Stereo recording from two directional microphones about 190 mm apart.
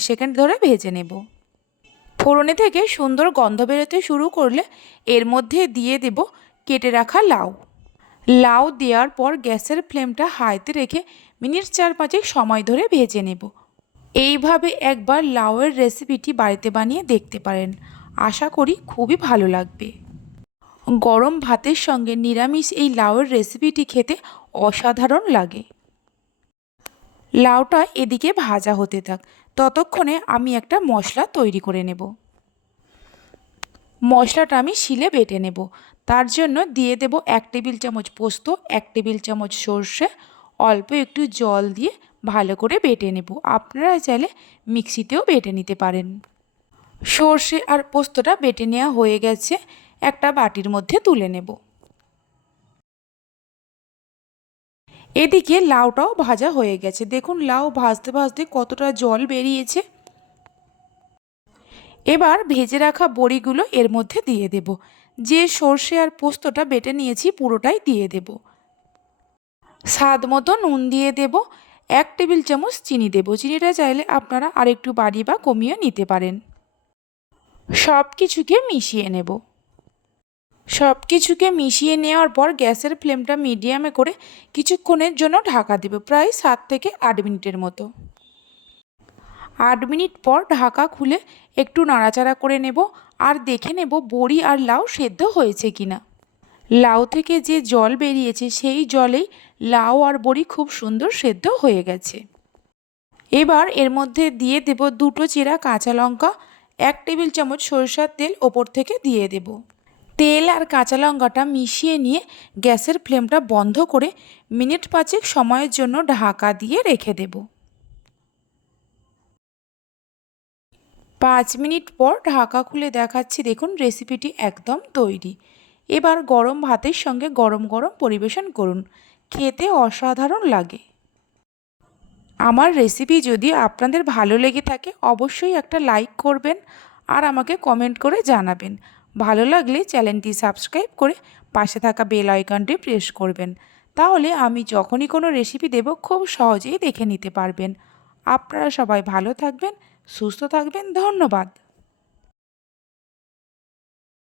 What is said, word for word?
Second ধরে ভেজে নেব। ফোড়নে থেকে সুন্দর গন্ধ বেরোতে শুরু করলে এর মধ্যে দিয়ে দেব কেটে রাখা লাউ। লাউ দেওয়ার পর গ্যাসের ফ্লেমটা হাইতে রেখে মিনিট চার পাঁচেক সময় ধরে ভেজে নেব। এইভাবে একবার লাউয়ের রেসিপিটি বাড়িতে বানিয়ে দেখতে পারেন, আশা করি খুবই ভালো লাগবে। গরম ভাতের সঙ্গে নিরামিষ এই লাউয়ের রেসিপিটি খেতে অসাধারণ লাগে। লাউটা এদিকে ভাজা হতে থাক, ততক্ষণে আমি একটা মশলা তৈরি করে নেব। মশলাটা আমি শিলে বেটে নেব। তার জন্য দিয়ে দেব এক টেবিল চামচ পোস্ত, এক টেবিল চামচ সর্ষে, অল্প একটু জল দিয়ে ভালো করে বেটে নেব। আপনারা চাইলে মিক্সিতেও বেটে নিতে পারেন। সর্ষে আর পোস্তটা বেটে নেওয়া হয়ে গেছে, একটা বাটির মধ্যে তুলে নেব। এদিকে লাউটাও ভাজা হয়ে গেছে। দেখুন লাউ ভাজতে ভাজতে কতটা জল বেরিয়েছে। এবার ভেজে রাখা বড়িগুলো এর মধ্যে দিয়ে দেব। যে সর্ষে আর পোস্তটা বেটে নিয়েছি পুরোটাই দিয়ে দেব। স্বাদ মতো নুন দিয়ে দেব। এক টেবিল চামচ চিনি দেব। চিনিটা চাইলে আপনারা আর একটু বাড়িয়ে বা কমিয়ে নিতে পারেন। সব কিছুকে মিশিয়ে নেব। সব কিছুকে মিশিয়ে নেওয়ার পর গ্যাসের ফ্লেমটা মিডিয়ামে করে কিছুক্ষণের জন্য ঢাকা দেব, প্রায় সাত থেকে আট মিনিটের মতো। আট মিনিট পর ঢাকা খুলে একটু নাড়াচাড়া করে নেব আর দেখে নেব বড়ি আর লাউ সেদ্ধ হয়েছে কিনা। লাউ থেকে যে জল বেরিয়েছে সেই জলেই লাউ আর বড়ি খুব সুন্দর সেদ্ধ হয়ে গেছে। এবার এর মধ্যে দিয়ে দেব দুটো চেরা কাঁচা লঙ্কা, এক টেবিল চামচ সরিষার তেল ওপর থেকে দিয়ে দেব। তেল আর কাঁচা লঙ্কাটা মিশিয়ে নিয়ে গ্যাসের ফ্লেমটা বন্ধ করে মিনিট পাঁচেক সময়ের জন্য ঢাকা দিয়ে রেখে দেব। পাঁচ মিনিট পর ঢাকা খুলে দেখাচ্ছি, দেখুন রেসিপিটি একদম তৈরি। এবার গরম ভাতের সঙ্গে গরম গরম পরিবেশন করুন, খেতে অসাধারণ লাগে। আমার রেসিপি যদি আপনাদের ভালো লেগে থাকে অবশ্যই একটা লাইক করবেন আর আমাকে কমেন্ট করে জানাবেন। ভালো লাগলে চ্যানেলটি সাবস্ক্রাইব করে পাশে থাকা বেল আইকনটি প্রেস করবেন, তাহলে আমি যখনই কোনো রেসিপি দেব খুব সহজেই দেখে নিতে পারবেন। আপনারা সবাই ভালো থাকবেন, সুস্থ থাকবেন। ধন্যবাদ।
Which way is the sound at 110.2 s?
45° left (ahead or behind).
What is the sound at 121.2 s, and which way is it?
A woman's voice, 45° left (ahead or behind).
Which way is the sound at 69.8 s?
45° left (ahead or behind).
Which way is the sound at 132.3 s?
45° left (ahead or behind).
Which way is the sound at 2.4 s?
45° left (ahead or behind).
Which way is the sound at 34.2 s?
45° left (ahead or behind).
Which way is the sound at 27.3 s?
45° left (ahead or behind).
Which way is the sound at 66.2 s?
45° left (ahead or behind).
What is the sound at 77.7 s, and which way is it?
Speech, 45° left (ahead or behind).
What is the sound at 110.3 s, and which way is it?
Speech, 45° left (ahead or behind).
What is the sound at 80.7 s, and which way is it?
Speech, 45° left (ahead or behind).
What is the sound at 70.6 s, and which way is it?
Speech, 30° left (ahead or behind).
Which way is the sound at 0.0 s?
45° left (ahead or behind).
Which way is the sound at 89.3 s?
45° left (ahead or behind).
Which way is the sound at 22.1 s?
40° left (ahead or behind).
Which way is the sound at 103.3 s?
45° left (ahead or behind).